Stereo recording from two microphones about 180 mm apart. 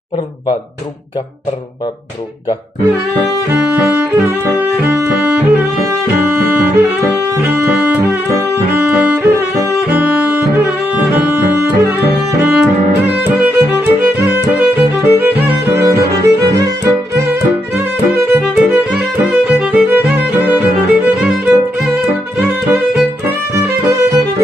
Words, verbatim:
Prva, druga, prva, druga.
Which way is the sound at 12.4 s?
10° right (ahead or behind).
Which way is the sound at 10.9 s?
10° right (ahead or behind).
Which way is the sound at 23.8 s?
15° right (ahead or behind).